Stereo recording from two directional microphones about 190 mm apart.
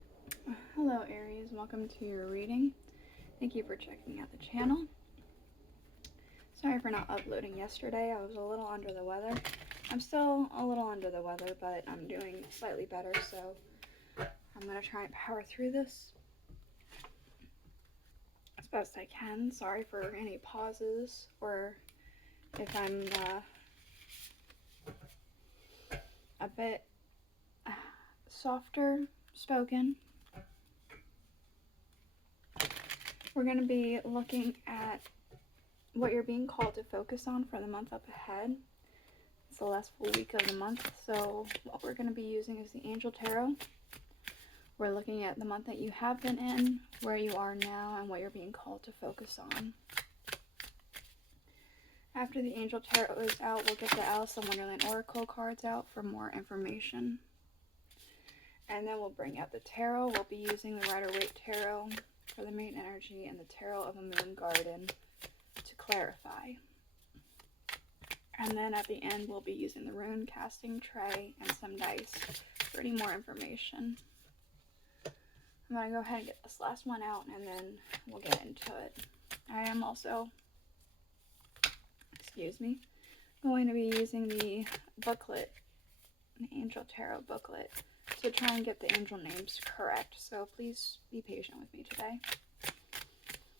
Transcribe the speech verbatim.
Hello Aries, welcome to your reading. Thank you for checking out the channel. Sorry for not uploading yesterday. I was a little under the weather. I'm still a little under the weather, but I'm doing slightly better, so I'm going to try and power through this as best I can. Sorry for any pauses, or if I'm uh, a bit softer spoken. We're going to be looking at what you're being called to focus on for the month up ahead. It's the last full week of the month, so what we're going to be using is the Angel Tarot. We're looking at the month that you have been in, where you are now, and what you're being called to focus on. After the Angel Tarot is out, we'll get the Alice in Wonderland Oracle cards out for more information. And then we'll bring out the Tarot. We'll be using the Rider-Waite Tarot for the main energy and the Tarot of a Moon Garden to clarify. And then at the end, we'll be using the rune casting tray and some dice for any more information. I'm going to go ahead and get this last one out, and then we'll get into it. I am also, excuse me, going to be using the booklet, the Angel Tarot booklet, to try and get the angel names correct. So please be patient with me today.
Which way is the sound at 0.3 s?
35° left (ahead or behind).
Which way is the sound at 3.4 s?
30° left (ahead or behind).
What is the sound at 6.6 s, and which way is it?
Speech, 35° left (ahead or behind).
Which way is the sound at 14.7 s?
20° left (ahead or behind).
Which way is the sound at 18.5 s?
35° left (ahead or behind).